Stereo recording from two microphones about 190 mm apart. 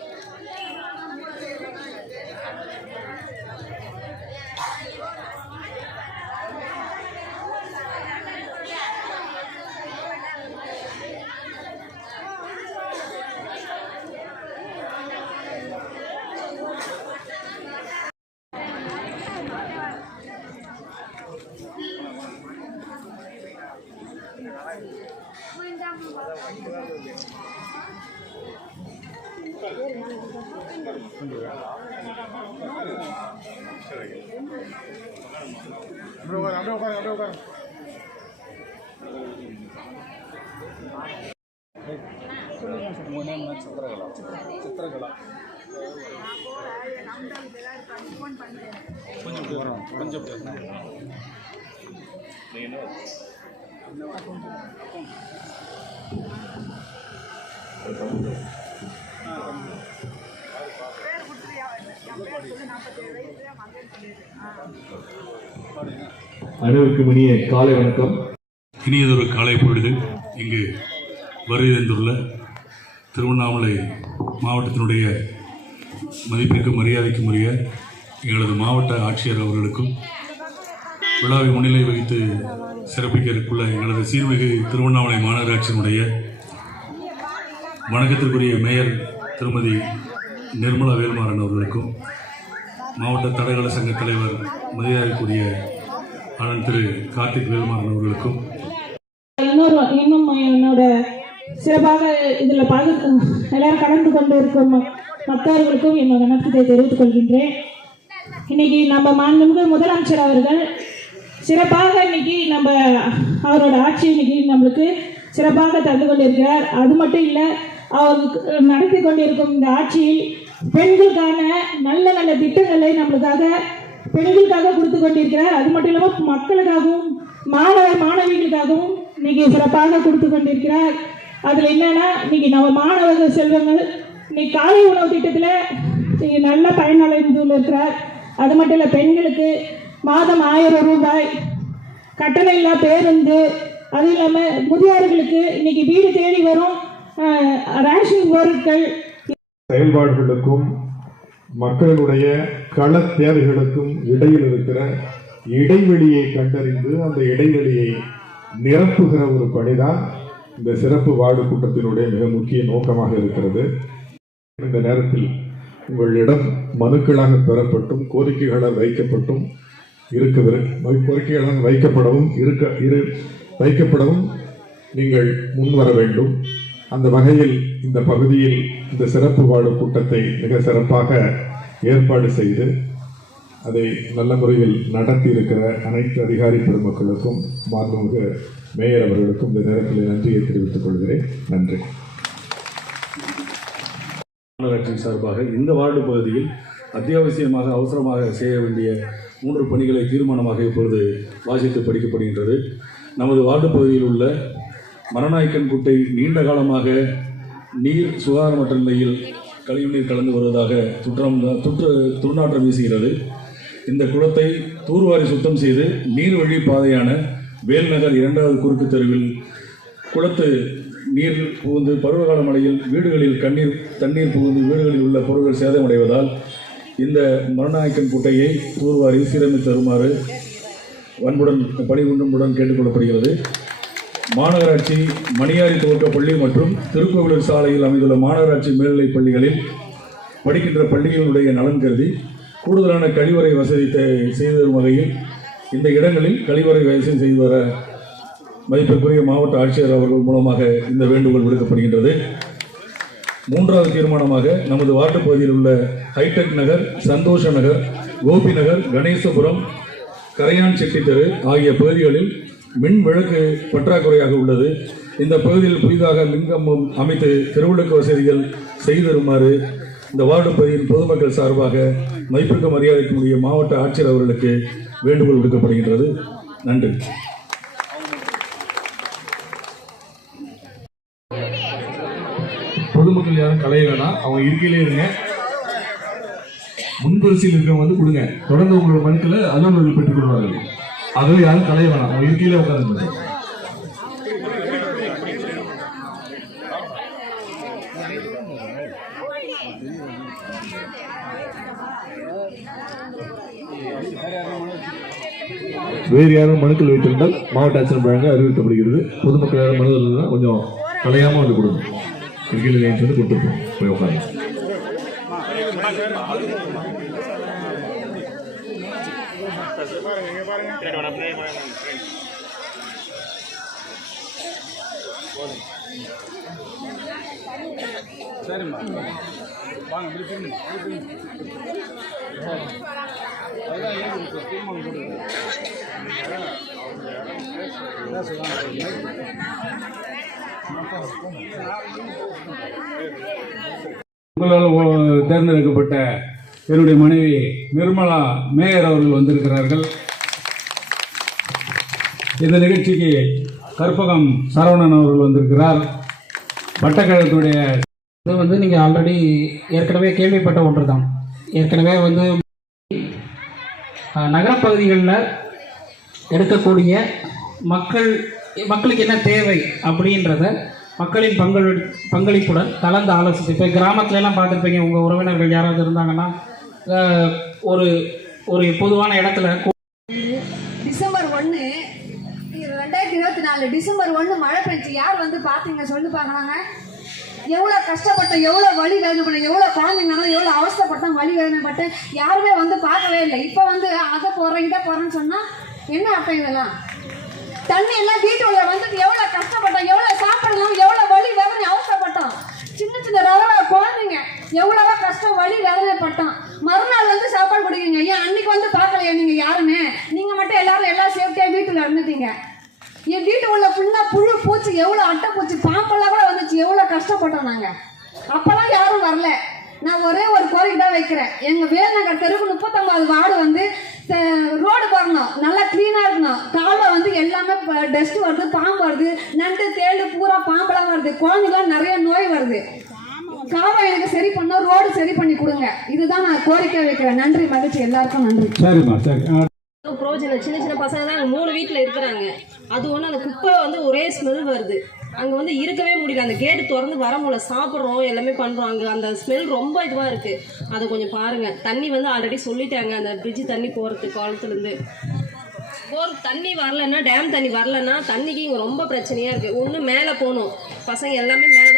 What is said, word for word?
அப்படியே உட்காரு அப்படியே உட்காரு உங்கள் நேம் என்ன? சித்திரகலா. சித்திரகலா கொஞ்சம் போகிறோம் கொஞ்சம் அனைவருக்கும் இனிய காலை வணக்கம். இனியதொரு காலை பொழுது இங்கு வருகை தந்துள்ள திருவண்ணாமலை மாவட்டத்தினுடைய மதிப்பிற்கும் மரியாதைக்கும் உரிய எங்களது மாவட்ட ஆட்சியர் அவர்களுக்கும் விழாவை முன்னிலை வகித்து சிறப்பிக்க இருக்குள்ள எங்களது சீர்மிகு திருவண்ணாமலை மாநகராட்சியினுடைய வணக்கத்திற்குரிய மேயர் திருமதி நிர்மலா வேல்மாறன் அவர்களுக்கும் மாவட்ட தடகள சங்க தலைவர் மரியாதைக்குரிய அண்ணன் திரு கார்த்திக் வேல்மாறன் அவர்களுக்கும் இன்னொரு இன்னும் என்னோட சிறப்பாக இதில் பங்கு எல்லாரும் கலந்து கொண்டு இருக்கும் மற்றவர்களுக்கும் என்னோட வணக்கத்தை தெரிவித்துக் கொள்கின்றேன். இன்னைக்கு நம்ம மாண்புமிகு முதலமைச்சர் அவர்கள் சிறப்பாக இன்னைக்கு நம்ம அவரோட ஆட்சி இன்னைக்கு நம்மளுக்கு சிறப்பாக தந்து கொண்டிருக்கிறார். அது மட்டும் இல்லை, அவருக்கு நடத்தி கொண்டிருக்கும் இந்த ஆட்சியில் பெண்களுக்கான நல்ல நல்ல திட்டங்களை நம்மளுக்காக பெண்களுக்காக கொடுத்து கொண்டிருக்கிறார். அது மட்டும் இல்லாமல் மக்களுக்காகவும் மாணவ மாணவிகளுக்காகவும் இன்னைக்கு சிறப்பாக கொடுத்து கொண்டிருக்கிறார். அதில் என்னன்னா, இன்னைக்கு நம்ம மாணவ செல்வங்கள் இன்னைக்கு காலை உணவு திட்டத்தில் நல்ல பயனடைந்து இருக்கிறார். அது மட்டும் இல்லை, பெண்களுக்கு மாதம் ஆயிரம் ரூபாய் கட்டணம் இல்லா பேருந்து, அது இல்லாமல் முதியோர்களுக்கு இன்னைக்கு வீடு தேடி வரும் ரேஷன் பொருட்கள் செயல்பாடுகளுக்கும் மக்களுடைய கள தேவைகளுக்கும் இடையில் இருக்கிற இடைவெளியை கண்டறிந்து அந்த இடைவெளியை நிரப்புகிற ஒரு பணிதான் இந்த சிறப்பு வார்டு கூட்டத்தினுடைய மிக முக்கிய நோக்கமாக இருக்கிறது. இந்த நேரத்தில் உங்களிடம் மனுக்களாக பெறப்பட்டும் கோரிக்கைகளாக வைக்கப்பட்டும் இருக்க கோரிக்கைகளாக வைக்கப்படவும் இருக்க இரு வைக்கப்படவும் நீங்கள் முன்வர வேண்டும். அந்த வகையில் இந்த பகுதியில் இந்த சிறப்பு வார்டு கூட்டத்தை மிக சிறப்பாக ஏற்பாடு செய்து அதை நல்ல முறையில் நடத்தி இருக்கிற அனைத்து அதிகாரி பெருமக்களுக்கும் மாண்புமிகு மேயர் அவர்களுக்கும் இந்த நேரத்தில் நன்றியை தெரிவித்துக் கொள்கிறேன். நன்றி. மாநகராட்சி சார்பாக இந்த வார்டு பகுதியில் அத்தியாவசியமாக அவசரமாக செய்ய வேண்டிய மூன்று பணிகளை தீர்மானமாக இப்பொழுது வாசித்து படிக்கப்படுகின்றது. நமது வார்டு பகுதியில் உள்ள மரநாயக்கன் குட்டை நீண்ட காலமாக நீர் சுகாதாரமற்ற நிலையில் கழிவுநீர் கலந்து வருவதாக துற்றம் துற்று துர்நாற்றம் வீசுகிறது. இந்த குளத்தை தூர்வாரி சுத்தம் செய்து நீர்வழி பாதையான வேல்நகர் இரண்டாவது குறுக்கு தெருவில் குளத்து நீர் புகுந்து பருவகால மழையில் வீடுகளில் கண்ணீர் தண்ணீர் புகுந்து வீடுகளில் உள்ள பொருட்கள் சேதமடைவதால் இந்த மரநாயக்கன் குட்டையை தூர்வாரி சீரமைத்து தருமாறு வன்புடன் பணிகுண்டுடன் கேட்டுக்கொள்ளப்படுகிறது. மாநகராட்சி மணியாரி துவக்கப்பள்ளி மற்றும் திருக்கோவிலூர் சாலையில் அமைந்துள்ள மாநகராட்சி மேல்நிலைப் பள்ளிகளில் படிக்கின்ற பள்ளிகளுடைய நலன் கருதி கூடுதலான கழிவறை வசதி செய்து தரும் வகையில் இந்த இடங்களில் கழிவறை வசதி செய்து வர மதிப்பிற்குரிய மாவட்ட ஆட்சியர் அவர்கள் மூலமாக இந்த வேண்டுகோள் விடுக்கப்படுகின்றது. மூன்றாவது தீர்மானமாக நமது வார்டு பகுதியில் உள்ள ஹைடெக் நகர், சந்தோஷ நகர், கோபி நகர், கணேசபுரம், கரையான் செட்டி தெரு ஆகிய பகுதிகளில் மின் விளக்கு பற்றாக்குறையாக உள்ளது. இந்த பகுதியில் புதிதாக மின்கம்பம் அமைத்து தெருவிளக்கு வசதிகள் செய்து தருமாறு இந்த வார்டு பகுதியின் பொதுமக்கள் சார்பாக மதிப்பிற்கு மரியாதைக்குரிய மாவட்ட ஆட்சியர் அவர்களுக்கு வேண்டுகோள் விடுக்கப்படுகின்றது. நன்றி. பொதுமக்கள் யாரும் கலைய வேணாம், அவங்க இருக்கையிலே இருங்க. முன்பரிசையில் இருக்கிறவங்க வந்து கொடுங்க. தொடர்ந்து உங்களோட மனுக்களை அலுவலர்கள் பெற்றுக் கொள்வார்கள். ஆகவே யாரும் கலைய வேணாம், அவங்க இருக்கையிலே உட்கார்ந்து. வேறு யாரும் மனுக்கள் வைத்திருந்தால் மாவட்ட ஆட்சியர் வழங்க அறிவுறுத்தப்படுகிறது. பொதுமக்கள் யாரும் மனு இருந்தால் கொஞ்சம் கலையாம வந்து கொடுங்க. இருக்கையில் வந்து கொடுத்துருப்போம், போய் உட்காந்து. சரிம்மா வாங்க. உங்களால் தேர்ந்தெடுக்கப்பட்ட என்னுடைய மனைவி நிர்மலா மேயர் அவர்கள் வந்திருக்கிறார்கள். இந்த நிகழ்ச்சிக்கு கற்பகம் சரவணன் அவர்கள் வந்திருக்கிறார். வட்டக்கழகத்துடைய இது வந்து நீங்கள் ஆல்ரெடி ஏற்கனவே கேள்விப்பட்ட ஒன்று தான். ஏற்கனவே வந்து நகரப்பகுதிகளில் எடுக்கக்கூடிய மக்கள் மக்களுக்கு என்ன தேவை அப்படின்றத மக்களின் பங்களி பங்களிப்புடன் கலந்து ஆலோசித்து, இப்போ கிராமத்துலலாம் பார்த்துருப்பீங்க, உங்கள் உறவினர்கள் யாராவது இருந்தாங்கன்னா ஒரு ஒரு பொதுவான இடத்துல டிசம்பர் ஒன்று ரெண்டாயிரத்தி இருபத்தி நாலு டிசம்பர் ஒன்று மழை பெஞ்சு யார் வந்து பார்த்தீங்க சொல்லி பார்க்குறாங்க. எவ்வளோ கஷ்டப்பட்டோம், எவ்வளோ வலி வேதனைப்பட்டோம், எவ்வளோ குழந்தைங்கனாலும் எவ்வளோ அவஸ்தைப்பட்டோம், வலி வேதனைப்பட்டேன். யாருமே வந்து பார்க்கவே இல்லை. இப்போ வந்து அதை போகிறேன் இதை போகிறேன்னு சொன்னால் என்ன அர்த்தம்? இதெல்லாம் தண்ணி எல்லாம் வீட்டுள்ள வந்துட்டு எவ்வளோ கஷ்டப்பட்டோம், எவ்வளோ சாப்பிடலாம், எவ்வளோ வலி வேதனை அவஸ்தைப்பட்டோம். சின்ன சின்ன ரவ குழந்தைங்க எவ்வளவோ கஷ்டம் வலி வேதனைப்பட்டோம். மறுநாள் வந்து சாப்பாடு குடிக்கிறீங்க. ஏன் அன்னைக்கு வந்து பார்க்கலையா நீங்கள் யாருன்னு? நீங்கள் மட்டும் எல்லாரும் எல்லாம் சேஃப்டியாக வீட்டில் இருந்துட்டீங்க. என் வீட்டு உள்ள ஃபுல்லாக புழு பூச்சி, எவ்வளோ அட்டை பூச்சி, பாம்பெல்லாம் கூட வந்துச்சு. எவ்வளோ கஷ்டப்பட்டோம் நாங்கள். அப்போல்லாம் யாரும் வரல. நான் ஒரே ஒரு கோரிக்கை தான் வைக்கிறேன். எங்கள் வேல்நகர் தெருக்கு முப்பத்தொம்பது வார்டு வந்து ரோடு போடணும், நல்லா க்ளீனாக இருக்கணும். காலில் வந்து எல்லாமே டஸ்ட் வருது, பாம்பு வருது, நண்டு தேடு பூரா பாம்பெல்லாம் வருது, குழந்தைங்களாம் நிறைய நோய் வருது. காவை எனக்கு சரி பண்ண ரோடு சரி பண்ணி கொடுங்க. இதுதான் நான் கோரிக்கை வைக்கிறேன். நன்றி, மகிழ்ச்சி, எல்லாருக்கும் நன்றி. சரிம்மா, சரி. பிரோஜனம் சின்ன சின்ன பசங்க தான் மூணு வீட்டில் இருக்கிறாங்க. அது ஒன்று அந்த குப்பை வந்து ஒரே ஸ்மெல் வருது. அங்கே வந்து இருக்கவே முடியல. அந்த கேட்டு திறந்து வர முடியல. சாப்பிட்றோம், எல்லாமே பண்ணுறோம். அங்கே அந்த ஸ்மெல் ரொம்ப இதுவாக இருக்குது. அதை கொஞ்சம் பாருங்கள். தண்ணி வந்து ஆல்ரெடி சொல்லிட்டாங்க, அந்த பிரிட்ஜு தண்ணி போகிறதுக்கு குளத்துலேருந்து போர் தண்ணி வரலன்னா, டேம் தண்ணி வரலன்னா தண்ணிக்கு இங்கே ரொம்ப பிரச்சனையாக இருக்குது. ஒன்று மேலே போகணும், பசங்க எல்லாமே மேலே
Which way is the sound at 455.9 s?
30° left (ahead or behind).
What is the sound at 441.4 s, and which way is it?
A woman's voice, 35° left (ahead or behind).